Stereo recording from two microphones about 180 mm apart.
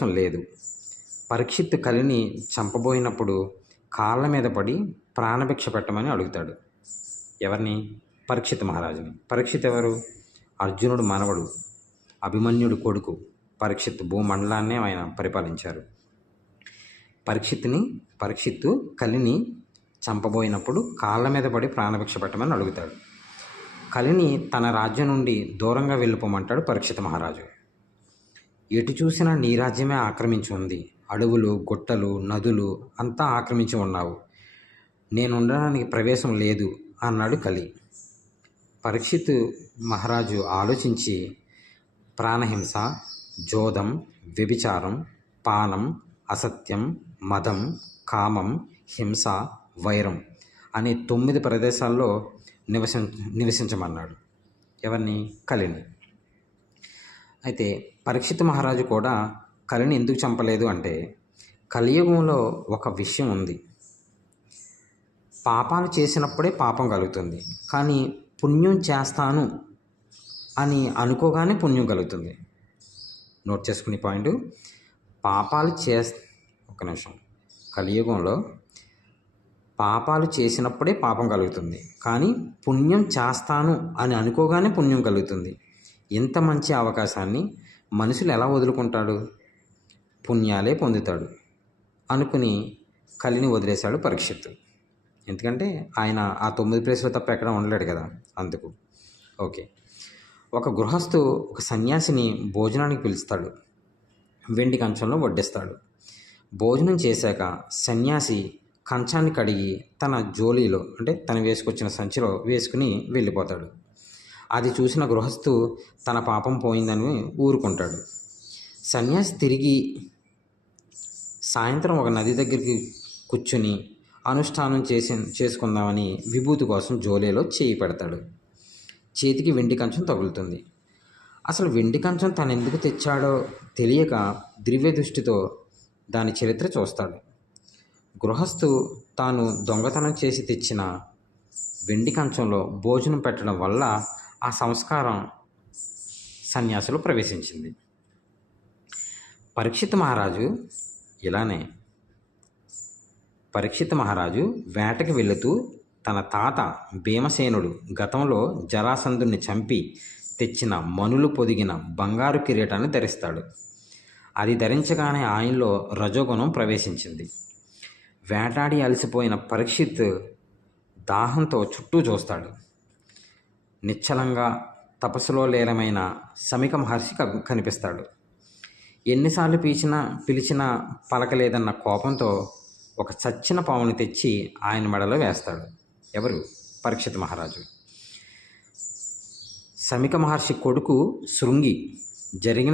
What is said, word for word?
ఇష్టం లేదు. పరీక్షిత్తు కలిని చంపబోయినప్పుడు కాళ్ళ మీద పడి ప్రాణభిక్ష పెట్టమని అడుగుతాడు. ఎవరిని? పరీక్షిత్ మహారాజుని. పరీక్షిత్ ఎవరు? అర్జునుడు మనవడు, అభిమన్యుడు కొడుకు. పరీక్షిత్ భూమండలాన్నే ఆయన పరిపాలించారు. పరీక్షిత్తుని పరీక్షిత్తు కలిని చంపబోయినప్పుడు కాళ్ళ మీద పడి ప్రాణభిక్ష పెట్టమని అడుగుతాడు. కలిని తన రాజ్యం నుండి దూరంగా వెళ్ళిపోమంటాడు పరీక్షిత్ మహారాజు. ఎటు చూసినా నీ రాజ్యమే ఆక్రమించి ఉంది. అడవులు, గుట్టలు, నదులు అంతా ఆక్రమించి ఉన్నావు. నేను ఉండడానికి ప్రవేశం లేదు అన్నాడు కలి. పరీక్షిత్ మహారాజు ఆలోచించి ప్రాణహింస, జోదం, వ్యభిచారం, పానం, అసత్యం, మదం, కామం, హింస, వైరం అనే తొమ్మిది ప్రదేశాల్లో నివసం నివసించమన్నాడు. ఎవరిని? కలిని. అయితే పరీక్షిత్ మహారాజు కూడా కలిని ఎందుకు చంపలేదు అంటే, కలియుగంలో ఒక విషయం ఉంది. పాపాలు చేసినప్పుడే పాపం కలుగుతుంది, కానీ పుణ్యం చేస్తాను అని అనుకోగానే పుణ్యం కలుగుతుంది. నోట్ చేసుకునే పాయింట్. పాపాలు చే ఒక నిమిషం కలియుగంలో పాపాలు చేసినప్పుడే పాపం కలుగుతుంది, కానీ పుణ్యం చేస్తాను అని అనుకోగానే పుణ్యం కలుగుతుంది. ఇంత మంచి అవకాశాన్ని మనుషులు ఎలా వదులుకుంటాడు? పుణ్యాలే పొందుతాడు అనుకుని కలిని వదిలేశాడు పరీక్షిత్తు. ఎందుకంటే ఆయన ఆ తొమ్మిది ప్లేస్లో తప్ప ఎక్కడ ఉండలేడు కదా, అందుకు. ఓకే. ఒక గృహస్థు ఒక సన్యాసిని భోజనానికి పిలుస్తాడు. వెండి కంచంలో వడ్డిస్తాడు. భోజనం చేశాక సన్యాసి కంచాన్ని కడిగి తన జోలీలో అంటే తను వేసుకొచ్చిన సంచిలో వేసుకుని వెళ్ళిపోతాడు. అది చూసిన గృహస్థు తన పాపం పోయిందని ఊరుకుంటాడు. సన్యాసి తిరిగి సాయంత్రం ఒక నది దగ్గరికి కూర్చుని అనుష్ఠానం చేసి చేసుకుందామని విభూతి కోసం జోలీలో చేయి పెడతాడు. చేతికి వెండి కంచం తగులుతుంది. అసలు వెండి కంచం తను ఎందుకు తెచ్చాడో తెలియక దివ్య దృష్టితో దాని చరిత్ర చూస్తాడు. గృహస్థు తాను దొంగతనం చేసి తెచ్చిన వెండి కంచంలో భోజనం పెట్టడం వల్ల ఆ సంస్కారం సన్యాసులో ప్రవేశించింది. పరీక్షిత్ మహారాజు ఇలానే పరీక్షిత్ మహారాజు వేటకి వెళుతూ తన తాత భీమసేనుడు గతంలో జరాసంధుని చంపి తెచ్చిన మనులు పొదిగిన బంగారు కిరీటాన్ని ధరిస్తాడు. అది ధరించగానే ఆయనలో రజోగుణం ప్రవేశించింది. వేటాడి అలసిపోయిన పరీక్షిత్ దాహంతో చుట్టూ చూస్తాడు. నిశ్చలంగా తపస్సులో లీలమైన శమిక మహర్షి కనిపిస్తాడు. ఎన్నిసార్లు పిలిచినా పిలిచినా పలకలేదన్న కోపంతో ఒక చచ్చిన పావుని తెచ్చి ఆయన మెడలో వేస్తాడు. ఎవరు? పరీక్షిత్ మహారాజు. శమిక మహర్షి కొడుకు శృంగి జరిగిన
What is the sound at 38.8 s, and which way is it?
Speech, 15° left (ahead or behind).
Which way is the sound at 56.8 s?
15° left (ahead or behind).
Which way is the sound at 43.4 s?
15° left (ahead or behind).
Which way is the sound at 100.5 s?
20° left (ahead or behind).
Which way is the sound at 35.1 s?
10° left (ahead or behind).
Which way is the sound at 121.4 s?
20° left (ahead or behind).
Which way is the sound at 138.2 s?
25° left (ahead or behind).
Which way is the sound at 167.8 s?
10° left (ahead or behind).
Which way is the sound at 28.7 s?
10° left (ahead or behind).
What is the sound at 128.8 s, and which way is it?
Speech, 25° left (ahead or behind).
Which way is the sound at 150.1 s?
10° left (ahead or behind).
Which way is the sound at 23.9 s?
15° left (ahead or behind).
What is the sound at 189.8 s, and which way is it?
Speech, 10° left (ahead or behind).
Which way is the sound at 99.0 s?
20° left (ahead or behind).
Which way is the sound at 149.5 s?
10° left (ahead or behind).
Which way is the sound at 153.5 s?
10° left (ahead or behind).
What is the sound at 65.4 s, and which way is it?
A man's voice, 20° left (ahead or behind).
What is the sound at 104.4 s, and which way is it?
Speech, 20° left (ahead or behind).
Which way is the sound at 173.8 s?
10° left (ahead or behind).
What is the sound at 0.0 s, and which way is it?
A man's voice, 10° left (ahead or behind).